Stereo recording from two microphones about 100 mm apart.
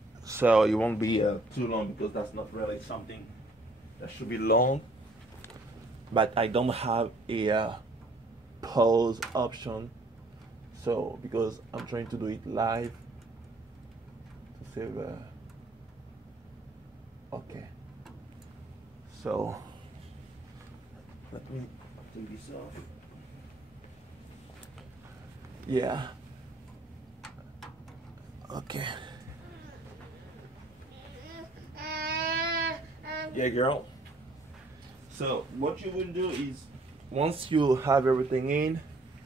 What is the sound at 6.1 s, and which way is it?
Speech, 65° right (ahead or behind).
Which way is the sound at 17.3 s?
40° right (ahead or behind).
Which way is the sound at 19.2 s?
15° right (ahead or behind).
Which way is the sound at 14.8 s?
35° right (ahead or behind).